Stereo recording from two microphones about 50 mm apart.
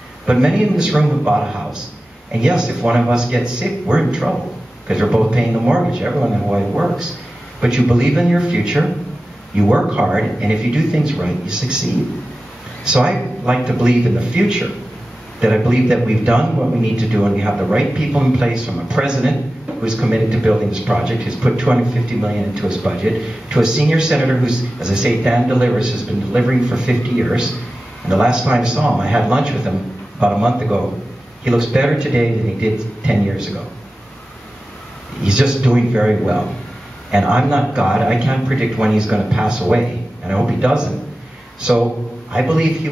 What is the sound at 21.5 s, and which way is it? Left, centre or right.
A man's voice, centre.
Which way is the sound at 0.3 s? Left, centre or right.
Centre.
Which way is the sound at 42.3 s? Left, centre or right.
Centre.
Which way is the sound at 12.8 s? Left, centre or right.
Centre.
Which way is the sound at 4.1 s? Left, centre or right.
Centre.